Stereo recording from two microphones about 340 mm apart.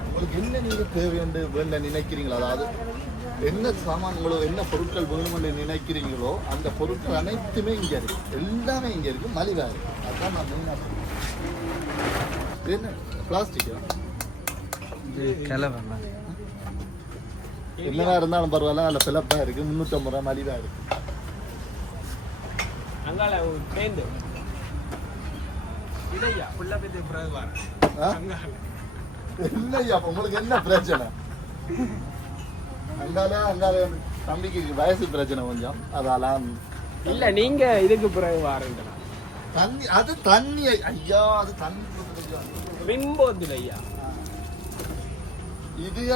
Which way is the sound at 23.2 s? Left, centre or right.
Centre.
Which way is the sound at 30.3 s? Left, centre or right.
Centre.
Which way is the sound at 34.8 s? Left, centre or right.
Centre.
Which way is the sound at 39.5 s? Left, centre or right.
Right.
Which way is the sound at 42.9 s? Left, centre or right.
Centre.